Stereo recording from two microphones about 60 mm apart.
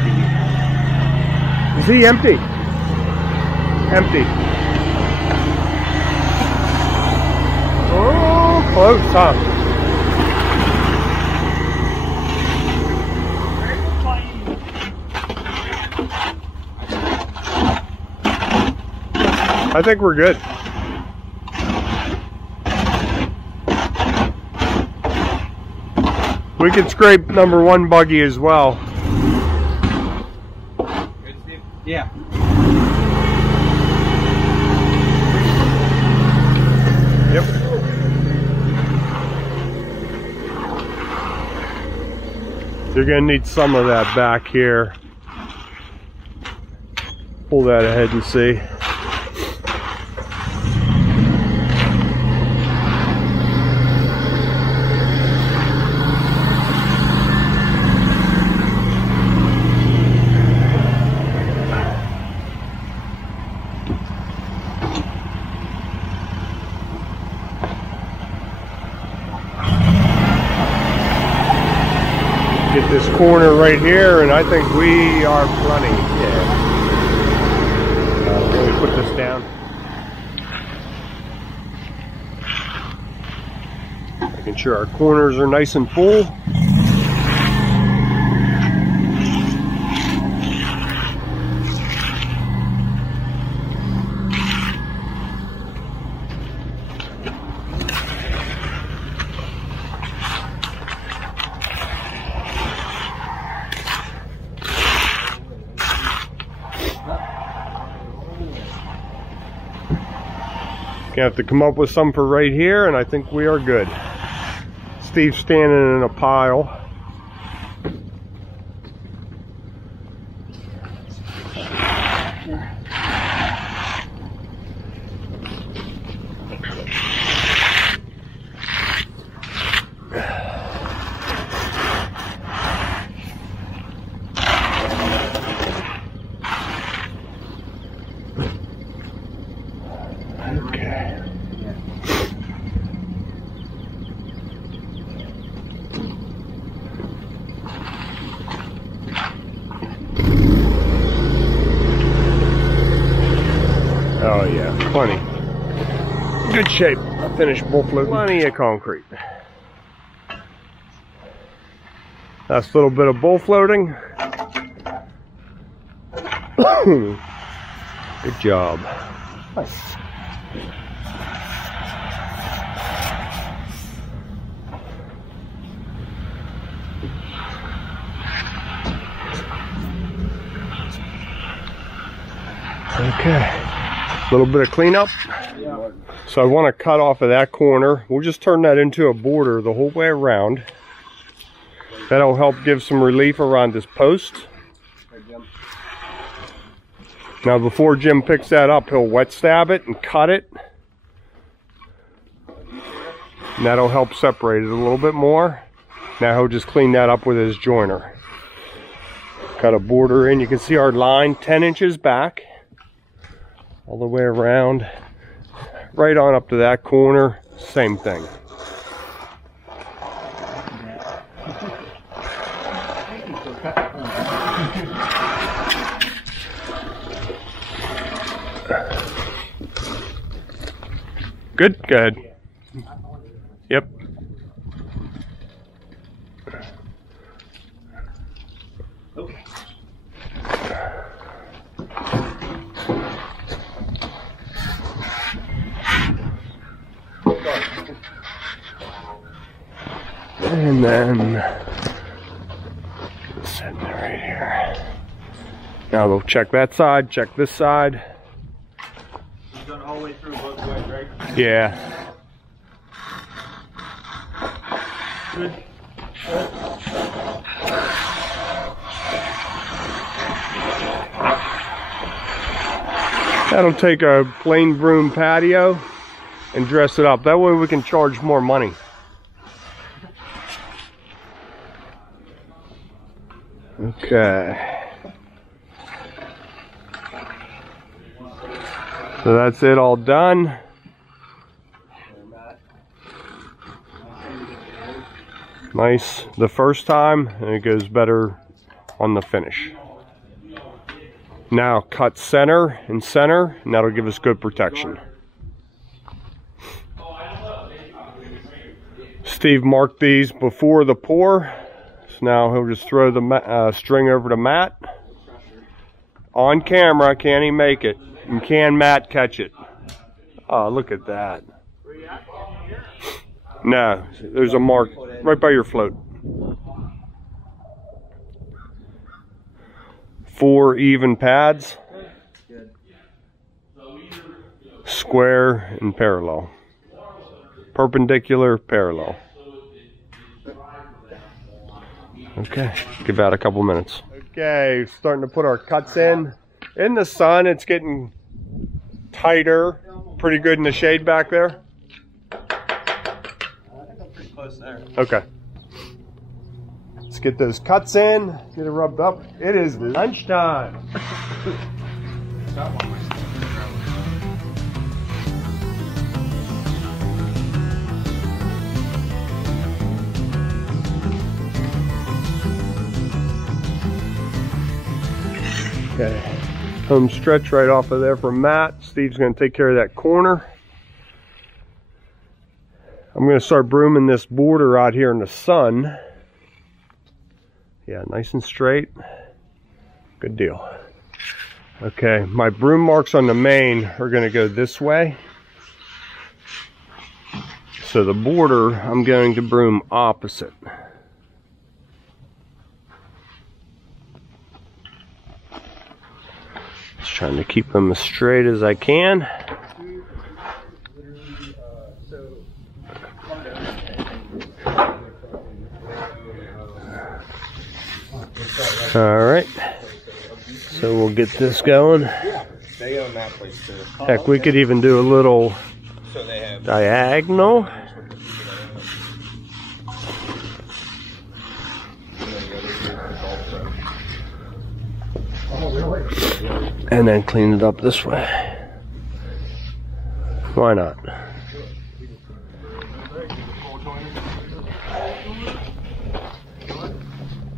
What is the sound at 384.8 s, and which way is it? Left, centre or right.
A man's voice, centre.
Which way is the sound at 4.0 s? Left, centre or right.
Right.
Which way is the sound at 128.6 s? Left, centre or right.
Right.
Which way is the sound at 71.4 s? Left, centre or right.
Centre.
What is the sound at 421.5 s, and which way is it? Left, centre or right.
Speech, right.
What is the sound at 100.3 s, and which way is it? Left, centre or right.
Dog, centre.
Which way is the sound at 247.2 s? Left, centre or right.
Centre.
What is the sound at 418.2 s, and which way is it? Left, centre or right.
Rub, right.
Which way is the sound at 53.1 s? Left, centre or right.
Right.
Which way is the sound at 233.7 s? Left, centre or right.
Centre.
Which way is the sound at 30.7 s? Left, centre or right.
Right.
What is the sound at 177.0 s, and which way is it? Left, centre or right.
Vehicle, centre.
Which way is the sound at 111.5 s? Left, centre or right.
Centre.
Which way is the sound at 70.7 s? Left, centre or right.
Centre.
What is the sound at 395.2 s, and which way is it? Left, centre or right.
Dog, centre.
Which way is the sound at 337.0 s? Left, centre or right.
Centre.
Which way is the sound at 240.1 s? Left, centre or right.
Centre.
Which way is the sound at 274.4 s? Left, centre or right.
Centre.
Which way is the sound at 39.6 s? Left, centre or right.
Right.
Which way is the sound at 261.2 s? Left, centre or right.
Centre.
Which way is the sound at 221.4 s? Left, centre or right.
Left.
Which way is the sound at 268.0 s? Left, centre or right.
Centre.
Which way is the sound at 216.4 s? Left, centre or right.
Centre.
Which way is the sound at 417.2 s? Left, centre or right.
Right.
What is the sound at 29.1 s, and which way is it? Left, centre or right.
Vehicle, right.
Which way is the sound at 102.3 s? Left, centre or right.
Centre.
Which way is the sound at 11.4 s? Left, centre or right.
Right.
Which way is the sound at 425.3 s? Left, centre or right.
Right.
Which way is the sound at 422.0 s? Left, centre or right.
Right.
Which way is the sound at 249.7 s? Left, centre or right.
Centre.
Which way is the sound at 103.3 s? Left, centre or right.
Right.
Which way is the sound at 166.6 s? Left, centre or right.
Right.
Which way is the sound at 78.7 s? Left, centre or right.
Right.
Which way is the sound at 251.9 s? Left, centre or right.
Centre.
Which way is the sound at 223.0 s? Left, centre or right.
Centre.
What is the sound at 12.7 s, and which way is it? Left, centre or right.
Vehicle, right.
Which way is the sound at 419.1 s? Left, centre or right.
Right.